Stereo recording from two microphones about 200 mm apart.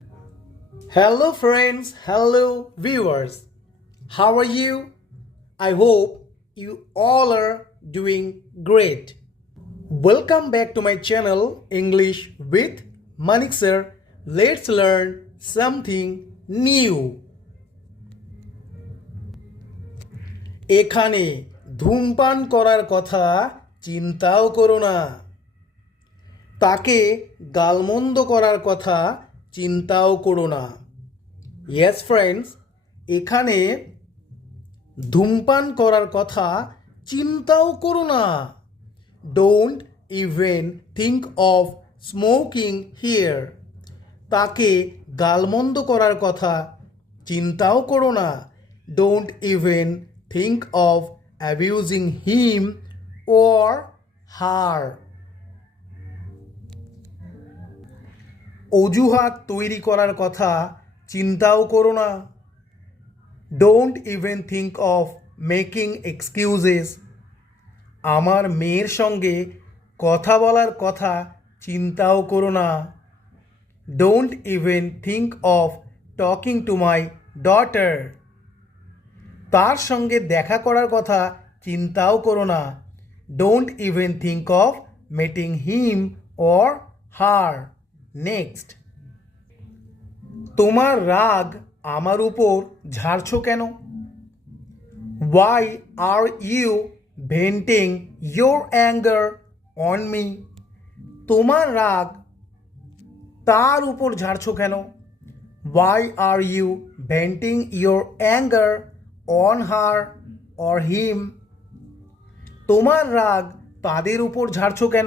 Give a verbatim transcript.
Hello friends, hello viewers. How are you? I hope you all are doing great. Welcome back to my channel English with Manik sir. Let's learn something new. এখানে ধূমপান করার কথা চিন্তাও করো না। তাকে গালমন্দ করার কথা চিন্তাও করো না। Yes friends, এখানে ধূমপান করার কথা চিন্তাও করো না। Don't even think of smoking here. তাকে গালমন্দ করার কথা চিন্তাও করো না। Don't even think of abusing him or her. অজুহাত তৈরি করার কথা চিন্তাও করো না। Don't even think of making excuses. আমার মেয়ের সঙ্গে কথা বলার কথা চিন্তাও করো না। Don't even think of talking to my daughter. তার সঙ্গে দেখা করার কথা চিন্তাও করো না। Don't even think of meeting him or her. Next. তোমার রাগ আমার উপর ঝাড়ছো কেন? Why are you venting your anger on me? তোমার রাগ তার উপর ঝাড়ছো কেন? Why are you venting your anger on her or him? তোমার রাগ তাদের উপর ঝাড়ছো কেন?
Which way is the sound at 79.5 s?
15° left (ahead or behind).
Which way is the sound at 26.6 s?
20° left (ahead or behind).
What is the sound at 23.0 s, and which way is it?
A woman's voice, 20° left (ahead or behind).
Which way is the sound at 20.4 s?
25° left (ahead or behind).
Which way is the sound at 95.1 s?
15° left (ahead or behind).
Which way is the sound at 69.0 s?
10° left (ahead or behind).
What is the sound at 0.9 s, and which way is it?
Speech, 25° left (ahead or behind).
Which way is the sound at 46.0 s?
20° left (ahead or behind).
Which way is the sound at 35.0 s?
20° left (ahead or behind).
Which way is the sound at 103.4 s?
15° left (ahead or behind).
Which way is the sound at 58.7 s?
20° left (ahead or behind).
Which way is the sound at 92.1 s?
15° left (ahead or behind).